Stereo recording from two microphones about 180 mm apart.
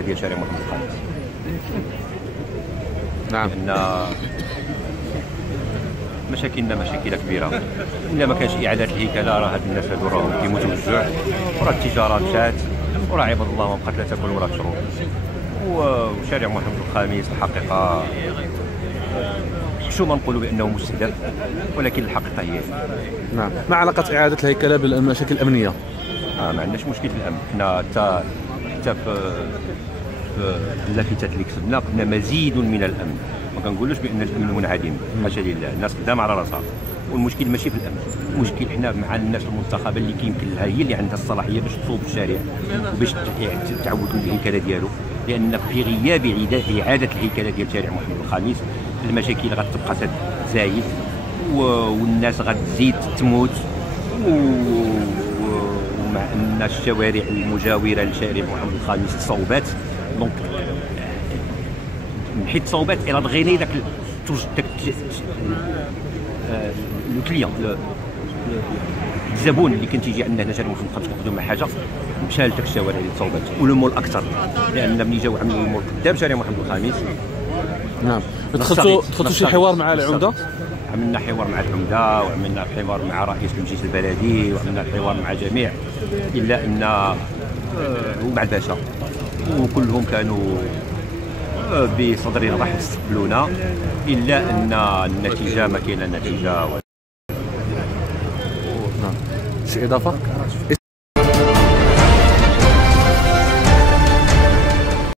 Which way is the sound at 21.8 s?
10° left (ahead or behind).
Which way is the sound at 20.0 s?
10° left (ahead or behind).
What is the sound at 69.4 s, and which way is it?
Speech, 10° left (ahead or behind).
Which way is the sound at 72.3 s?
10° left (ahead or behind).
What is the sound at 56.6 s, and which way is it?
Speech, 10° left (ahead or behind).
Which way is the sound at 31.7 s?
10° left (ahead or behind).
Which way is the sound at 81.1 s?
15° left (ahead or behind).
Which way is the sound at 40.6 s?
10° left (ahead or behind).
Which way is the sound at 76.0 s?
15° left (ahead or behind).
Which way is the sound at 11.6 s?
5° left (ahead or behind).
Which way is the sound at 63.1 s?
10° left (ahead or behind).